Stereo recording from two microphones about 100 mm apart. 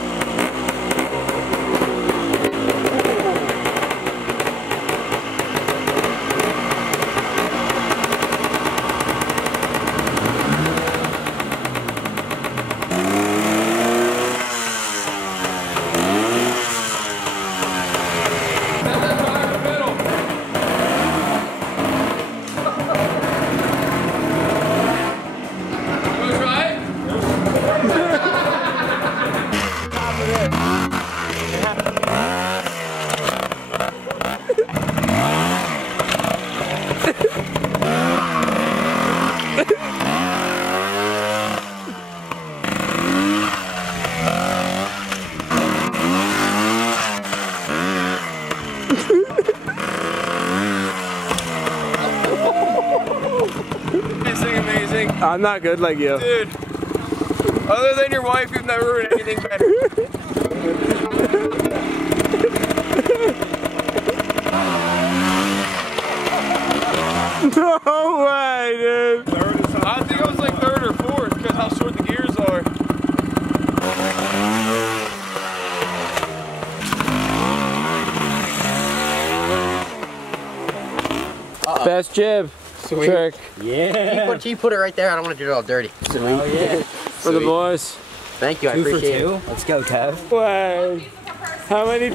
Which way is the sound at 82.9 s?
10° right (ahead or behind).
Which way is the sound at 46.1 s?
5° left (ahead or behind).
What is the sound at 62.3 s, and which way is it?
Vehicle, 10° left (ahead or behind).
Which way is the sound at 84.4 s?
Centre (ahead or behind).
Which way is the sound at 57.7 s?
5° left (ahead or behind).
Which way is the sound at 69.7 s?
15° left (ahead or behind).